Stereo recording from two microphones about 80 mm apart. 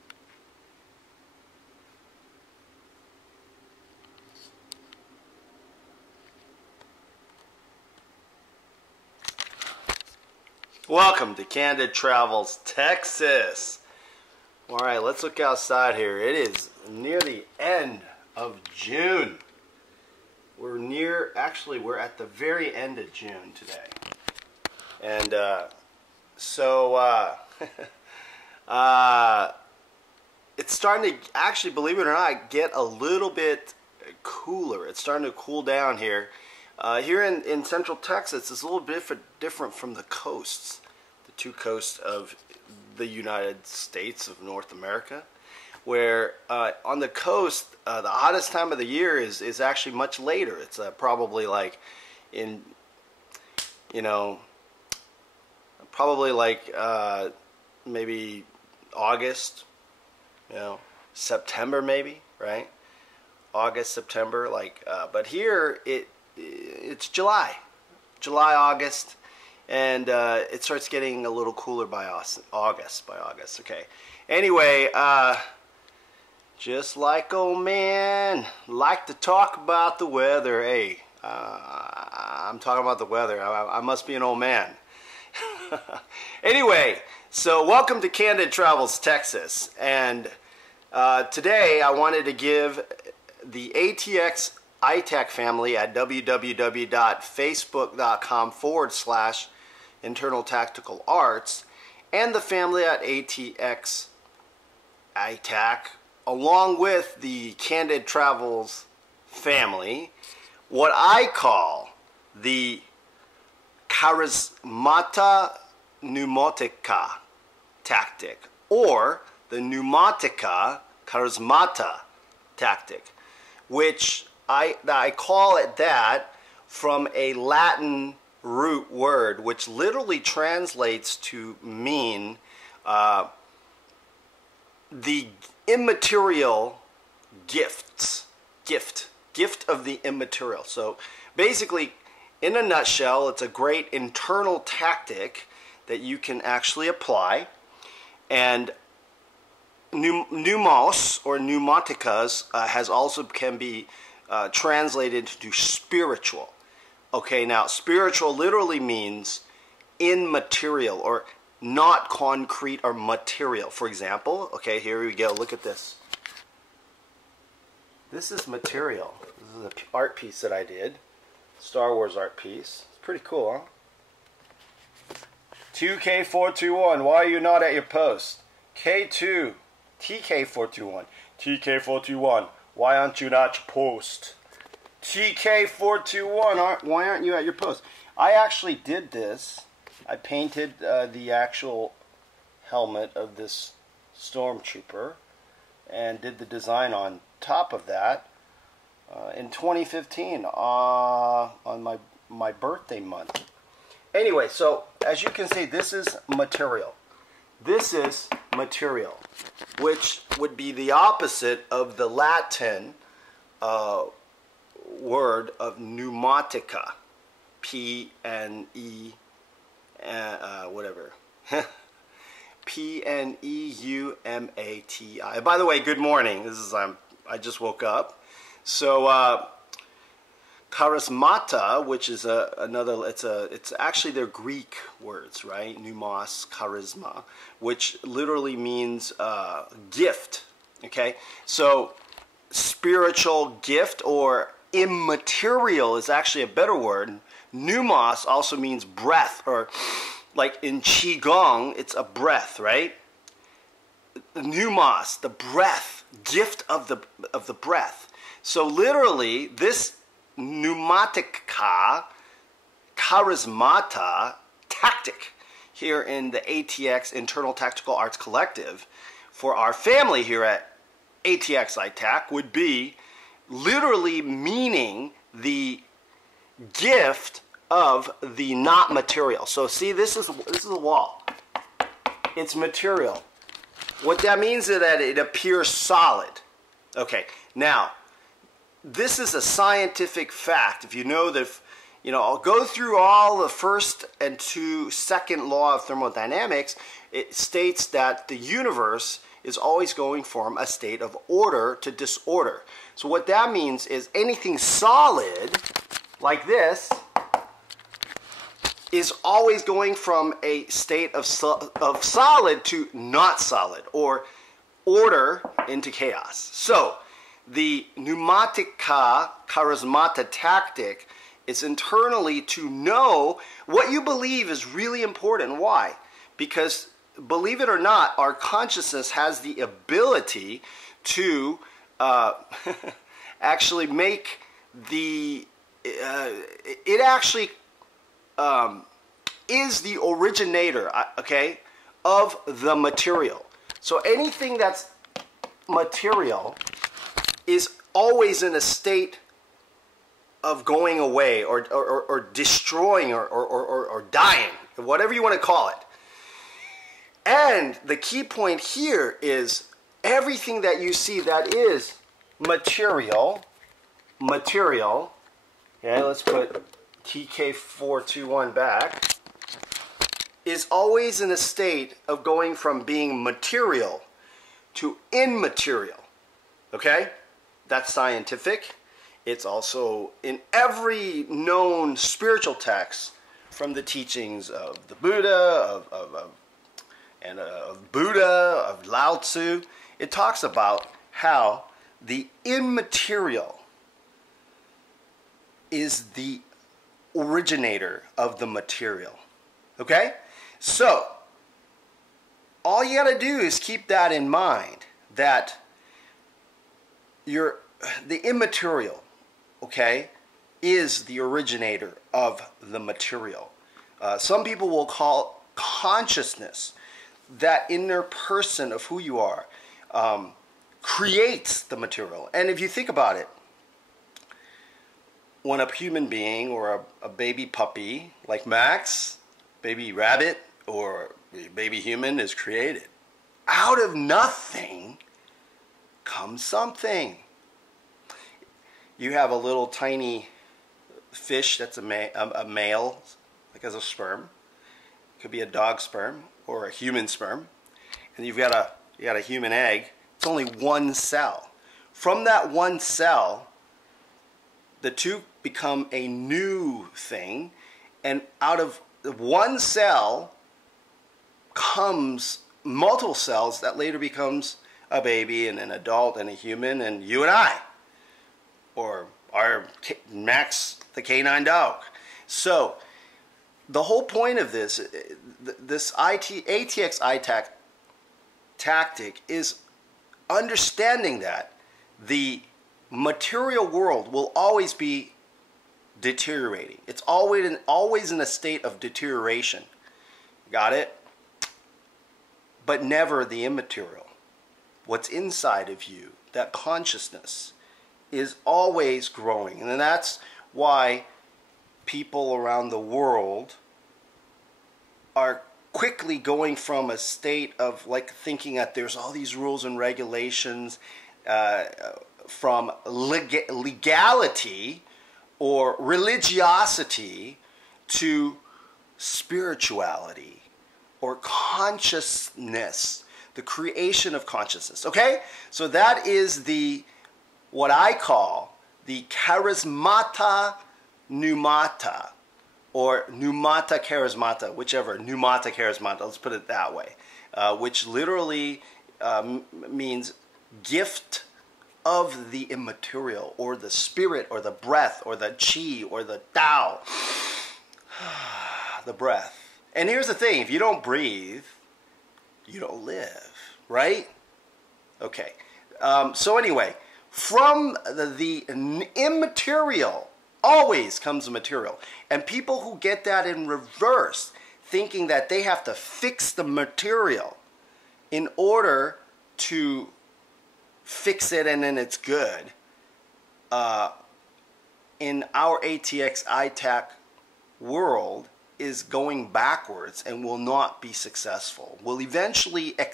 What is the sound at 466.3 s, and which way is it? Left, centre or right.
Speech, centre.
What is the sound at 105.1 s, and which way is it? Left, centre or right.
Speech, centre.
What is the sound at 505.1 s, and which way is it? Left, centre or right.
Speech, centre.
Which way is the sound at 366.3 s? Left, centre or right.
Centre.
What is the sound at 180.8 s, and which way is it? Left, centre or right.
Speech, centre.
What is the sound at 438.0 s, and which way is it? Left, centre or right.
Whispering, centre.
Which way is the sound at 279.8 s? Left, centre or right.
Centre.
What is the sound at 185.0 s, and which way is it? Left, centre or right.
Speech, right.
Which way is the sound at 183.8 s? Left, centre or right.
Centre.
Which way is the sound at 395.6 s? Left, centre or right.
Centre.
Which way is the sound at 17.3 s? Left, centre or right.
Right.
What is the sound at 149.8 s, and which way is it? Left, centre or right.
Speech, centre.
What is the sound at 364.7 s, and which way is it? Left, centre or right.
Speech, right.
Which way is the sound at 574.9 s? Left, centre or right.
Centre.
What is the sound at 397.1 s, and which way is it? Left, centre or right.
Speech, centre.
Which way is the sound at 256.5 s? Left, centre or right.
Centre.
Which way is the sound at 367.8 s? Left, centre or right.
Centre.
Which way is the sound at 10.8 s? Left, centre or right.
Centre.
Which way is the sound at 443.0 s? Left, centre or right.
Centre.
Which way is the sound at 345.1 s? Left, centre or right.
Centre.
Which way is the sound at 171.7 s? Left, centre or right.
Centre.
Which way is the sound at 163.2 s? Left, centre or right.
Centre.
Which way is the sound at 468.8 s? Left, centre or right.
Centre.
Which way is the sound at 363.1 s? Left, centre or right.
Centre.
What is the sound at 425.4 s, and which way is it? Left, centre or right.
Speech, centre.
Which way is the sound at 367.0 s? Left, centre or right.
Right.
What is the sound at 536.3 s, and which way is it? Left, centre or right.
Speech, centre.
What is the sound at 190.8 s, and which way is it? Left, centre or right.
Speech, right.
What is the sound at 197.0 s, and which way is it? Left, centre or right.
Speech, centre.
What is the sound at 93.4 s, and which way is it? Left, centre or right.
Speech, centre.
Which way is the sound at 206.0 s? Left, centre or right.
Centre.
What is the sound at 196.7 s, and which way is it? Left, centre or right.
Speech, right.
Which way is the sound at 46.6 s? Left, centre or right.
Centre.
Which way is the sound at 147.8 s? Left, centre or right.
Centre.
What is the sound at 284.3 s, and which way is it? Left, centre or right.
Speech, centre.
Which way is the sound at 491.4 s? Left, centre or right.
Centre.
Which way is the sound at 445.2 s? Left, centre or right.
Centre.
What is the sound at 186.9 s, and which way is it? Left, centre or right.
Speech, centre.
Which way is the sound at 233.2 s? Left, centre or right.
Centre.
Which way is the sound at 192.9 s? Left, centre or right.
Centre.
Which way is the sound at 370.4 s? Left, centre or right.
Centre.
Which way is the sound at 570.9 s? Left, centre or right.
Centre.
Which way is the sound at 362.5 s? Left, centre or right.
Centre.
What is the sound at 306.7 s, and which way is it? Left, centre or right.
Chopping, centre.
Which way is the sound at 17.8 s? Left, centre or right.
Centre.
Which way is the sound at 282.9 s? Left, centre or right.
Centre.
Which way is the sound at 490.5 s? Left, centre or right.
Centre.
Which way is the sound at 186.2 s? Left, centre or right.
Centre.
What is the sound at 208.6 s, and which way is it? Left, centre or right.
Speech, centre.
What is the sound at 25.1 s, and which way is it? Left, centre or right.
Speech, centre.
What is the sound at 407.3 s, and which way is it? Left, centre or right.
Speech, centre.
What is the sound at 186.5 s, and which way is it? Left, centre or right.
Speech, centre.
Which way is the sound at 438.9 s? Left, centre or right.
Centre.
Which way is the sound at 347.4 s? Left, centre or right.
Centre.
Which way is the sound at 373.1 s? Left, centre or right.
Centre.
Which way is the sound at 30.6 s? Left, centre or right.
Centre.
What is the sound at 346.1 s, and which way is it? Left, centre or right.
Speech, centre.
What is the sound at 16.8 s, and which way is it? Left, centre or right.
Speech, right.